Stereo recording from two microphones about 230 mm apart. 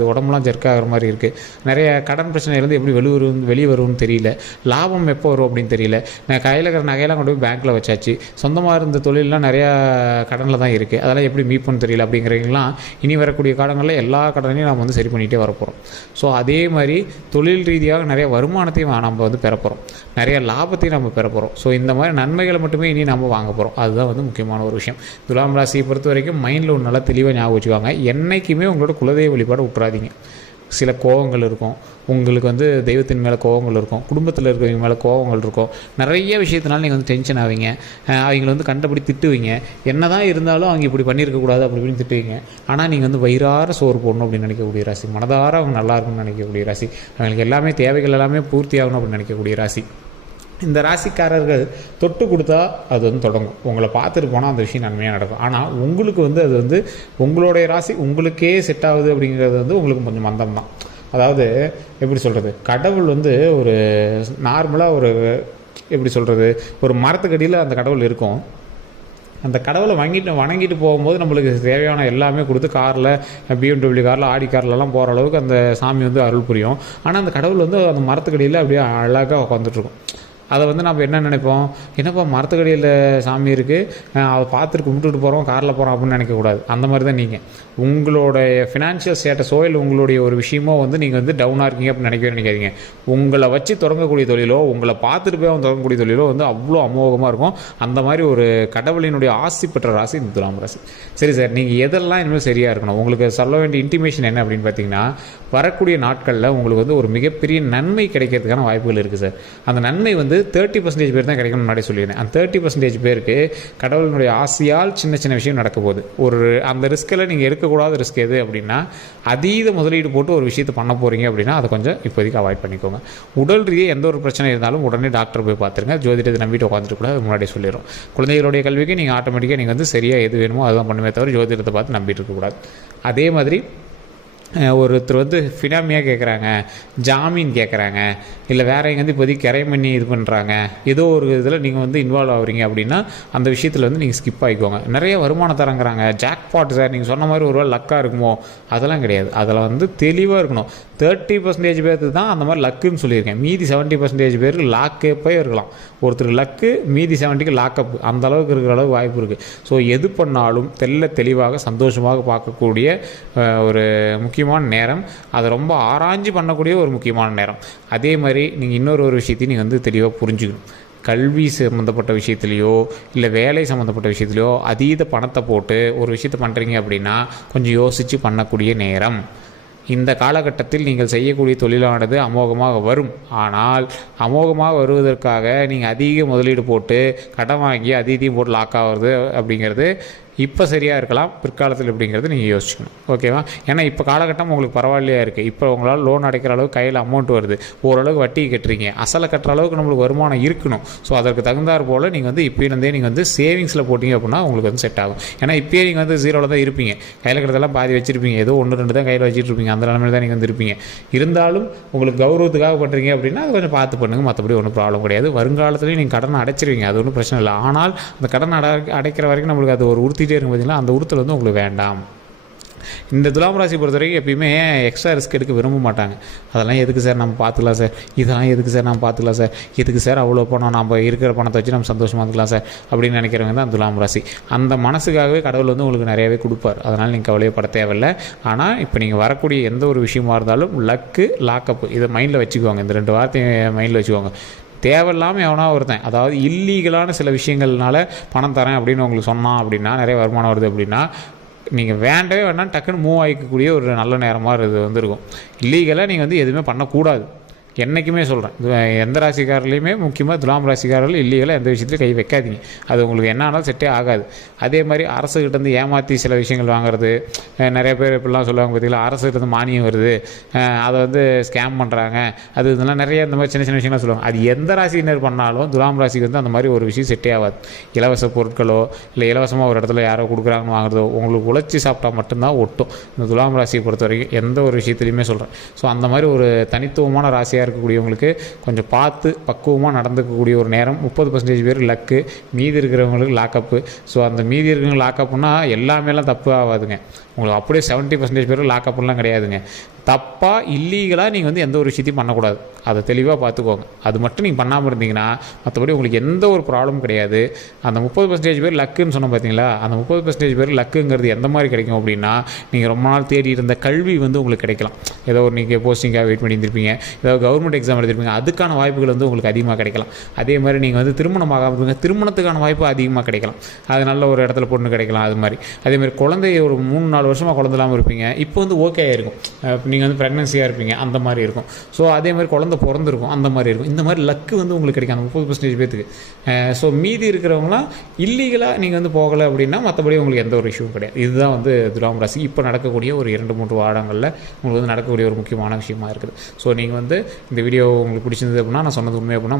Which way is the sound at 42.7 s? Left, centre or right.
Right.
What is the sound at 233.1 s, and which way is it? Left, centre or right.
A man's voice, right.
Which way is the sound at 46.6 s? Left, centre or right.
Right.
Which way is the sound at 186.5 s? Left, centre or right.
Right.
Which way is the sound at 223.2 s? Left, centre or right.
Right.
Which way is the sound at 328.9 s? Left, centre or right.
Right.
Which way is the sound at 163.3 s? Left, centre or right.
Right.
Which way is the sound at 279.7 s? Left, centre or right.
Right.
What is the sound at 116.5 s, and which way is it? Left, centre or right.
Speech, right.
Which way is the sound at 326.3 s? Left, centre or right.
Right.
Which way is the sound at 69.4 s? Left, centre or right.
Right.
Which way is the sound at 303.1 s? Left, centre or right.
Right.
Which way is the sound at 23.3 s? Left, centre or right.
Right.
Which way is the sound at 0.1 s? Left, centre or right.
Right.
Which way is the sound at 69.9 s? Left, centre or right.
Right.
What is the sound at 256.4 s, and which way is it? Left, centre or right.
A man's voice, right.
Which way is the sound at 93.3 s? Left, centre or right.
Right.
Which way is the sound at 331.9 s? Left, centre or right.
Right.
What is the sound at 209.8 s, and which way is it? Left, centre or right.
A man's voice, right.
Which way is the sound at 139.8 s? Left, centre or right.
Right.